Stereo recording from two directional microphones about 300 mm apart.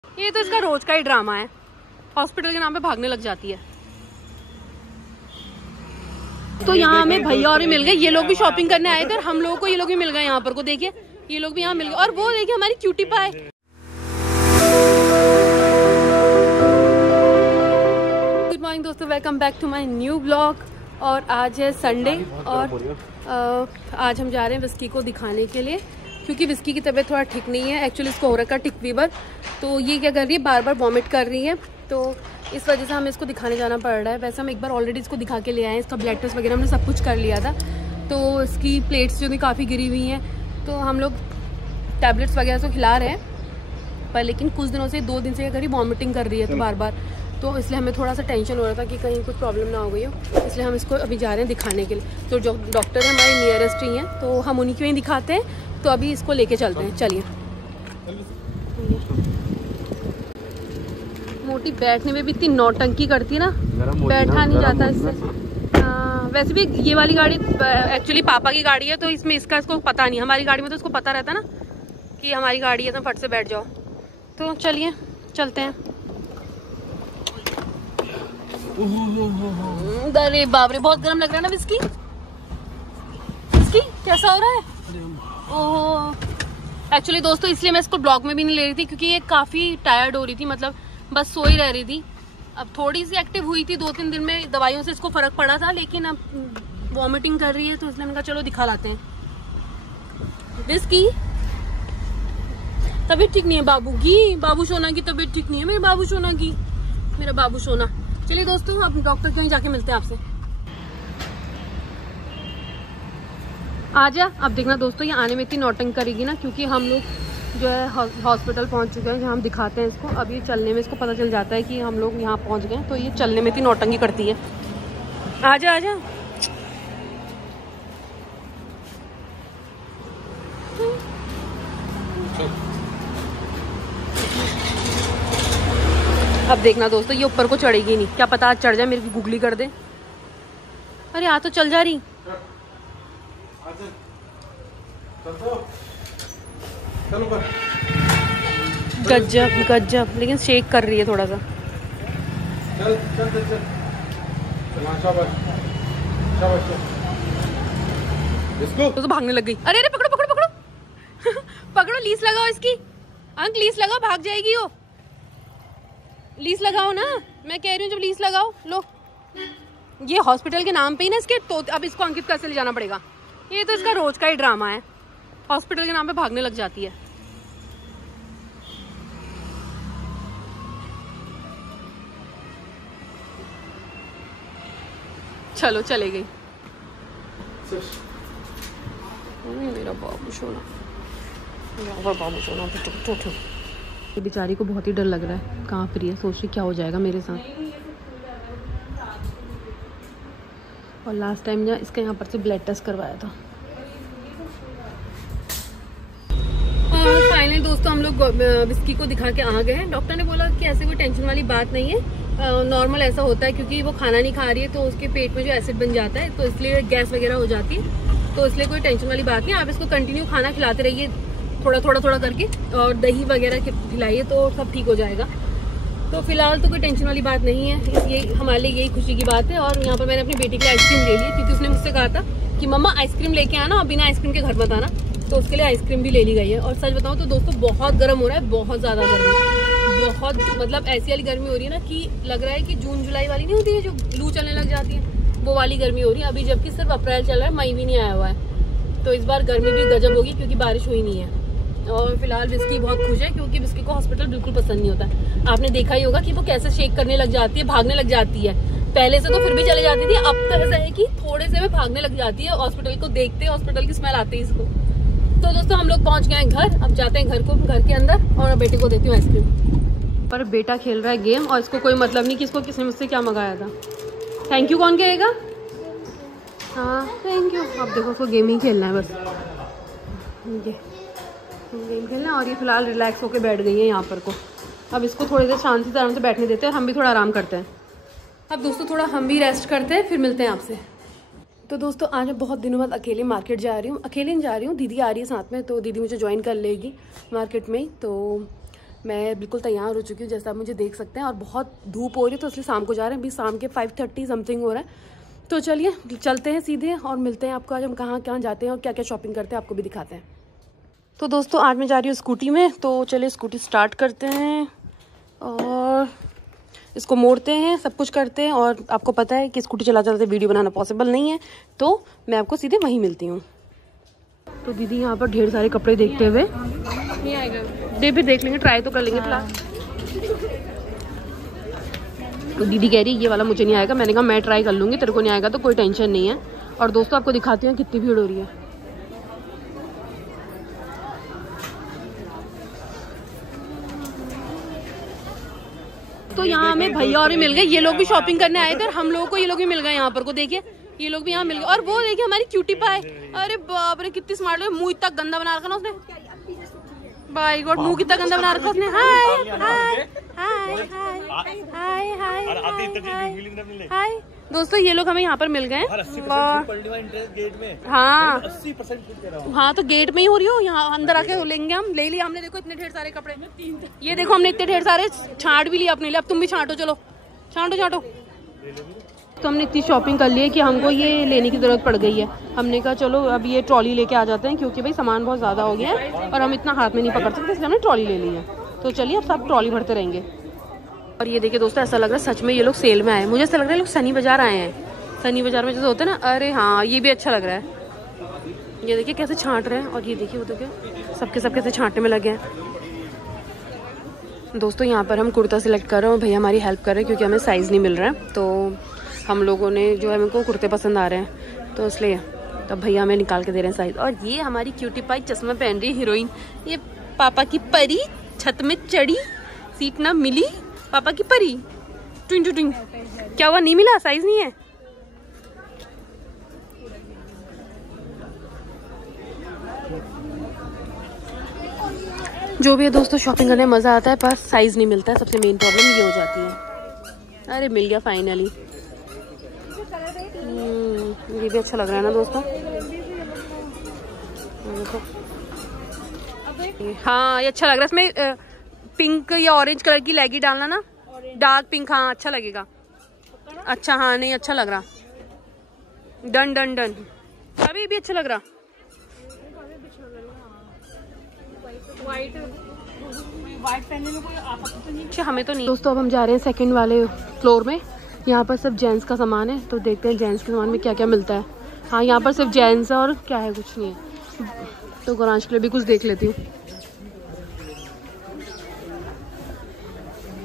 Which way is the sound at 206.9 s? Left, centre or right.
Centre.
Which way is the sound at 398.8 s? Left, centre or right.
Centre.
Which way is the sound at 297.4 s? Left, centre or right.
Centre.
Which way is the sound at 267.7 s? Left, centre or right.
Centre.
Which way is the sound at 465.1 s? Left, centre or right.
Centre.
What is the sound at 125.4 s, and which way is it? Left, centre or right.
Speech, centre.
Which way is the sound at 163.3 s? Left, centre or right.
Centre.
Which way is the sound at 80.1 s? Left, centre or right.
Centre.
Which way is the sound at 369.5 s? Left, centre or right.
Centre.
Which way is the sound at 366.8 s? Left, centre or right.
Left.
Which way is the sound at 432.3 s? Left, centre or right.
Centre.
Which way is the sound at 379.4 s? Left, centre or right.
Centre.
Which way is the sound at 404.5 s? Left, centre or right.
Centre.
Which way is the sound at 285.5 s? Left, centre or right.
Centre.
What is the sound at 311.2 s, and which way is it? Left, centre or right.
A woman's voice, centre.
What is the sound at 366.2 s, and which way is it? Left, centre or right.
A woman's voice, centre.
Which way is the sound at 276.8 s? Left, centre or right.
Centre.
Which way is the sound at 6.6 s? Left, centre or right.
Centre.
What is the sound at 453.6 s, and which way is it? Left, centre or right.
A woman's voice, centre.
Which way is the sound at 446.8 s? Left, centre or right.
Centre.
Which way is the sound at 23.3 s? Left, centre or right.
Centre.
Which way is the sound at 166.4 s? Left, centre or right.
Centre.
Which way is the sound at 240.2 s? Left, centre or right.
Centre.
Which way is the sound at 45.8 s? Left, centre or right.
Centre.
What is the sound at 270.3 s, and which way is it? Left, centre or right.
Speech, centre.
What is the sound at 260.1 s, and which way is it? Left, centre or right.
Speech, centre.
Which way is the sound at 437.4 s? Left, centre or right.
Centre.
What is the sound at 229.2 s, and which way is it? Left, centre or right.
Speech, centre.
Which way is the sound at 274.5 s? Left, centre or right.
Centre.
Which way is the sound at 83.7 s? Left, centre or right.
Centre.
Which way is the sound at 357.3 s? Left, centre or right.
Centre.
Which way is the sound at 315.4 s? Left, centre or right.
Centre.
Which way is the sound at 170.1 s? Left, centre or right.
Centre.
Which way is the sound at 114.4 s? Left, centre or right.
Centre.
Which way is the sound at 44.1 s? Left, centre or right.
Centre.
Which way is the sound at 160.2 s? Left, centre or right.
Centre.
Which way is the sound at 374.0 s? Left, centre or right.
Centre.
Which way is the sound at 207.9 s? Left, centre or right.
Centre.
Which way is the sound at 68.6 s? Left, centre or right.
Centre.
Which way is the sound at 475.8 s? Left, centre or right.
Centre.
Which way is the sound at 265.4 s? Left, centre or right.
Centre.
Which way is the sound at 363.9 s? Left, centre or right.
Centre.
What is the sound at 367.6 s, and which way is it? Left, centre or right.
A woman's voice, centre.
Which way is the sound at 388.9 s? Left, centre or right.
Centre.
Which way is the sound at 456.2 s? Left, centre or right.
Centre.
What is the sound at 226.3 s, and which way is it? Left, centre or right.
Speech, centre.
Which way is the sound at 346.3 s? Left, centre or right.
Centre.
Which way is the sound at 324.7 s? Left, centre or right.
Centre.